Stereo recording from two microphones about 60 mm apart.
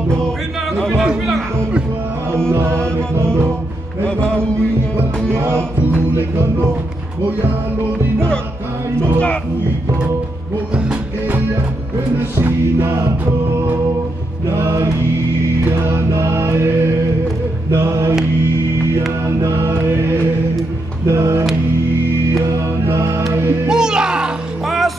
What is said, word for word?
Mula!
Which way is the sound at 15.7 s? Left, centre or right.
Right.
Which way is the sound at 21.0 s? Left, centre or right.
Right.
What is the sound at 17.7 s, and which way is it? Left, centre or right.
A capella, right.